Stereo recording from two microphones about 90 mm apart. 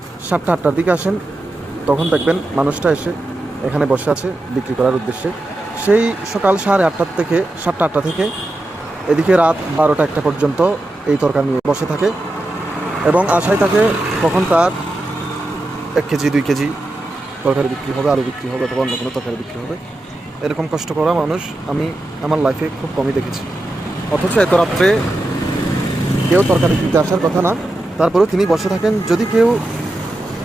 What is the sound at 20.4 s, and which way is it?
Speech, 5° right (ahead or behind).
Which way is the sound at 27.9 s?
10° right (ahead or behind).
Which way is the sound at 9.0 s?
10° right (ahead or behind).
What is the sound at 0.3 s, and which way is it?
Speech, 15° right (ahead or behind).